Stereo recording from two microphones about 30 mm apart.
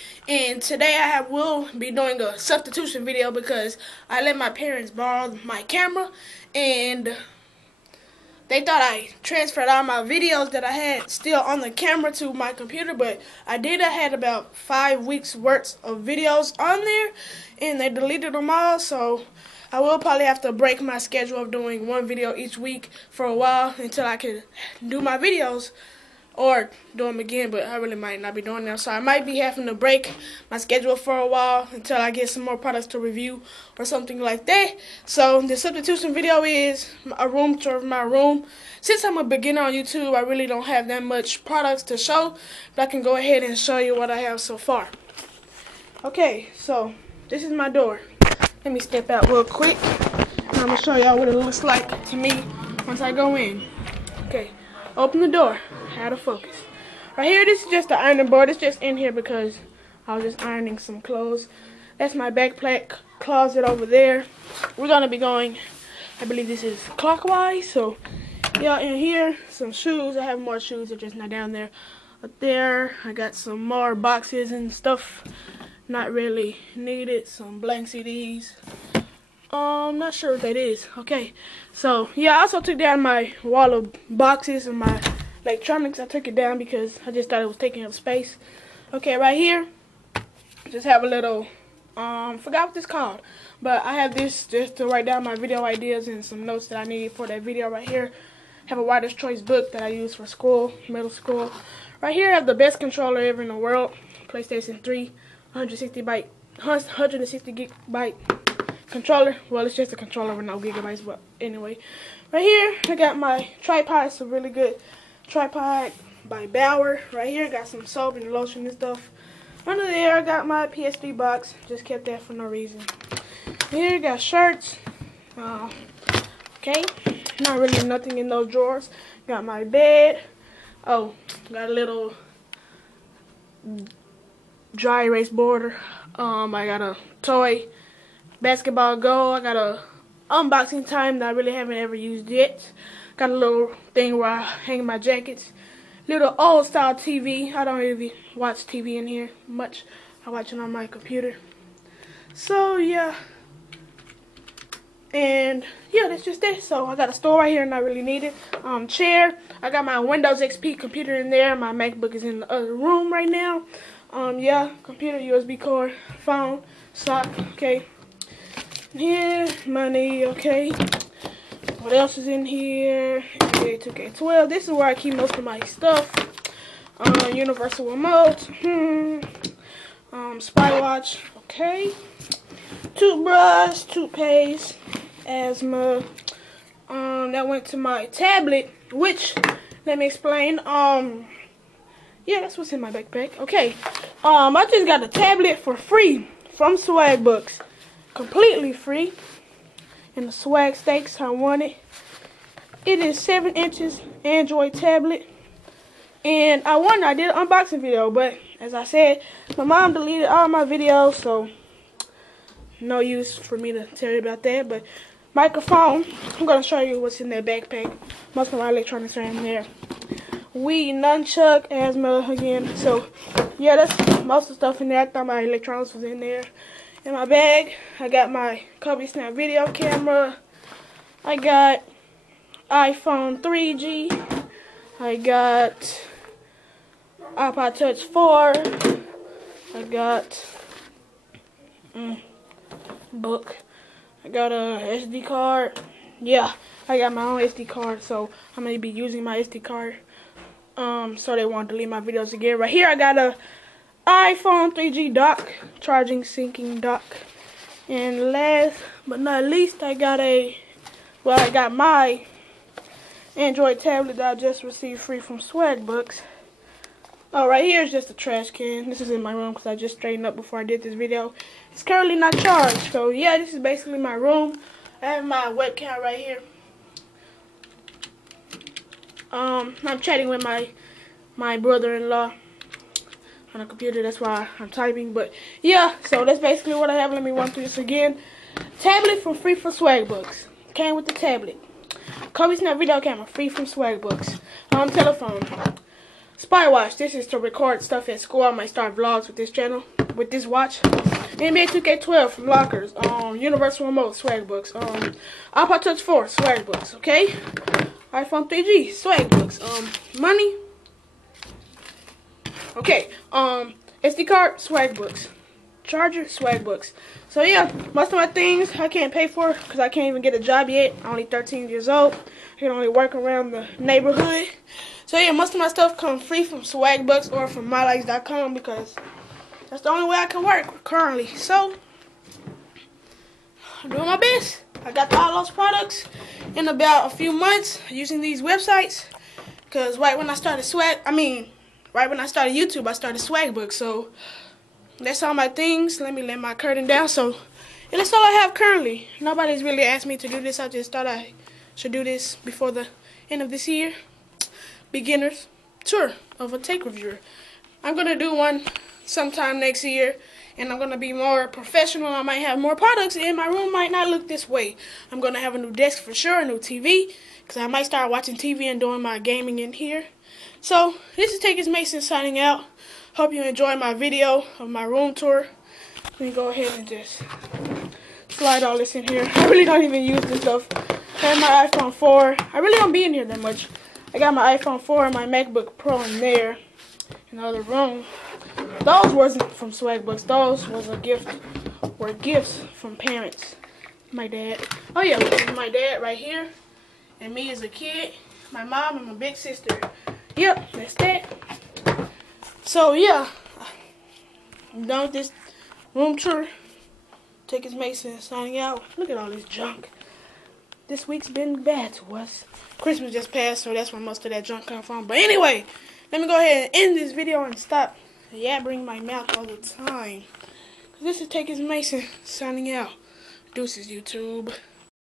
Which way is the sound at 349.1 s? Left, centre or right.
Left.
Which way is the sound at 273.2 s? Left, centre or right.
Right.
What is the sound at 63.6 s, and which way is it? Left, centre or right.
Speech, centre.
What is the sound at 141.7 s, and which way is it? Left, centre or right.
A woman's voice, right.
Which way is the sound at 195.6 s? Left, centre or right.
Right.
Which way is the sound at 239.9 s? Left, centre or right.
Right.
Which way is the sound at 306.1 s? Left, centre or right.
Right.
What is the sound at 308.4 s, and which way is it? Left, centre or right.
Speech, right.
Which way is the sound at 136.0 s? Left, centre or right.
Right.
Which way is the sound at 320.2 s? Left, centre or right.
Right.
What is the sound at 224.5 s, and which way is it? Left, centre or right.
Speech, right.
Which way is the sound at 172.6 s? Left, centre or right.
Right.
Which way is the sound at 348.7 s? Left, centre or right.
Left.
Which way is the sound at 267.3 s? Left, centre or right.
Right.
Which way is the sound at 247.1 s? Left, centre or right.
Right.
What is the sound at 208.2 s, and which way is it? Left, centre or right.
Speech, right.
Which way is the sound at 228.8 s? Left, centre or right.
Right.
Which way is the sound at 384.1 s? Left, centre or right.
Right.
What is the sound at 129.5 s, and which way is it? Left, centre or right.
Speech, centre.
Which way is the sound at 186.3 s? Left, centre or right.
Right.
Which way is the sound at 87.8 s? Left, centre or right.
Right.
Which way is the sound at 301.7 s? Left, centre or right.
Right.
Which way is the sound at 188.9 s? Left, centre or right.
Right.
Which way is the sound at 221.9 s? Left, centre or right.
Right.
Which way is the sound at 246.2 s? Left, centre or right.
Right.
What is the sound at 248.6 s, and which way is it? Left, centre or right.
Speech, right.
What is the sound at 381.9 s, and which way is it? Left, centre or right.
Speech, right.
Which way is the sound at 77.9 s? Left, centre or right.
Right.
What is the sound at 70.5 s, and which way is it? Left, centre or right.
Speech, right.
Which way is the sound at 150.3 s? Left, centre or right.
Centre.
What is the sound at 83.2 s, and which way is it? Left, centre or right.
Speech, right.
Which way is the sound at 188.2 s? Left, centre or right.
Right.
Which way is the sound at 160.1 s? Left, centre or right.
Right.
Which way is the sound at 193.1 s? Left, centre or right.
Right.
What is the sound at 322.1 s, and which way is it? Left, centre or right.
A woman's voice, right.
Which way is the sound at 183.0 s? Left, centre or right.
Right.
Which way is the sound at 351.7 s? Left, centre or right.
Centre.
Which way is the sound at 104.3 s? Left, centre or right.
Right.